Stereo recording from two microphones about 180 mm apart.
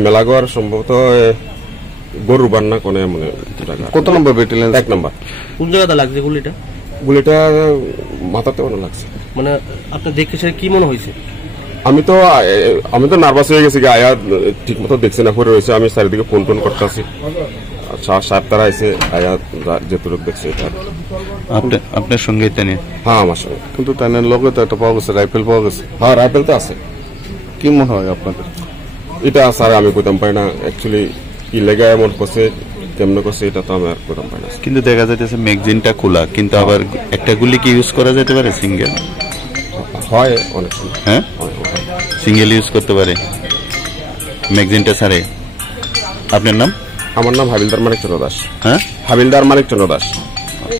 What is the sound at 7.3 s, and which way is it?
Speech, 20° right (ahead or behind).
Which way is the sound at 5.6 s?
45° left (ahead or behind).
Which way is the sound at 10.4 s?
40° left (ahead or behind).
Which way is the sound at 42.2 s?
10° left (ahead or behind).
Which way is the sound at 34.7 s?
5° left (ahead or behind).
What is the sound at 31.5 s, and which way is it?
A man's voice, 15° right (ahead or behind).